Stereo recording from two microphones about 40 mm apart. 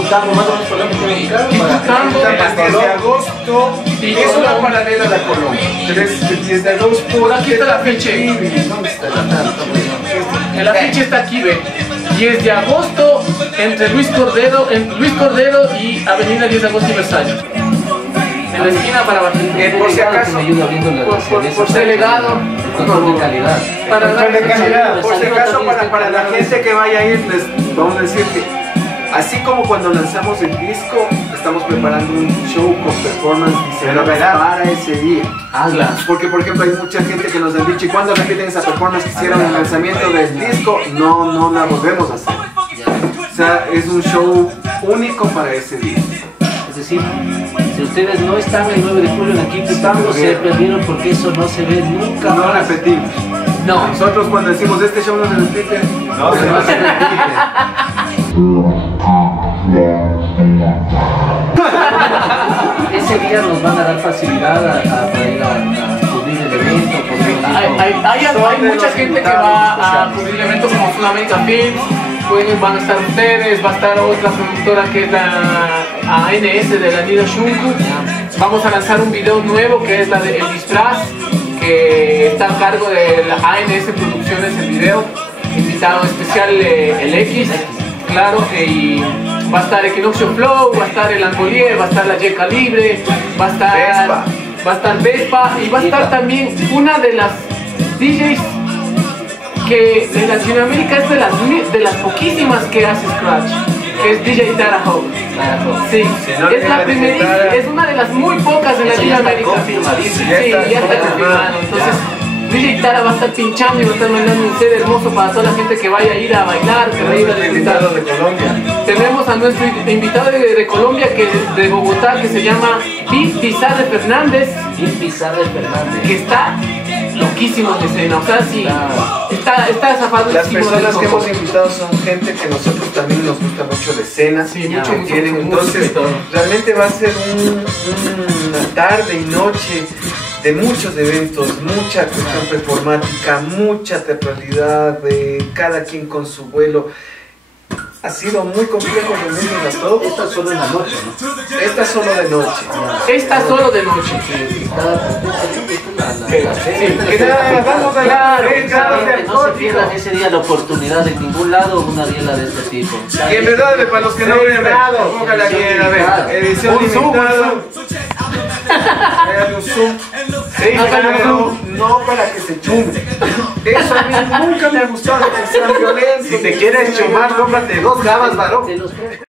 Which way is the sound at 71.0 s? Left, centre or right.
Centre.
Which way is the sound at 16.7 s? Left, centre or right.
Centre.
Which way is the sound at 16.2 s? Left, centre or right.
Centre.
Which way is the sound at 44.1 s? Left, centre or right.
Right.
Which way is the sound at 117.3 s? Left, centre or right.
Centre.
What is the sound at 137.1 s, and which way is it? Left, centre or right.
Speech, right.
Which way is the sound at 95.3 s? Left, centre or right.
Centre.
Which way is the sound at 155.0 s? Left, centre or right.
Right.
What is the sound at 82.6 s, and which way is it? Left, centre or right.
A man's voice, centre.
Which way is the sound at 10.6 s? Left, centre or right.
Centre.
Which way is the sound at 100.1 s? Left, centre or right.
Right.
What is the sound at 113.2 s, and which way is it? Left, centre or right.
Music, centre.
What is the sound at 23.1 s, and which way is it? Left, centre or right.
A man's voice, centre.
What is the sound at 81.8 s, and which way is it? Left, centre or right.
Music, right.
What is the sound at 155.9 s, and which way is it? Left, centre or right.
Speech, centre.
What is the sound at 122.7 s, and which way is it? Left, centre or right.
A man's voice, centre.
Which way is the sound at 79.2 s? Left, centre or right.
Centre.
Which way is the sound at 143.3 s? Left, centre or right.
Centre.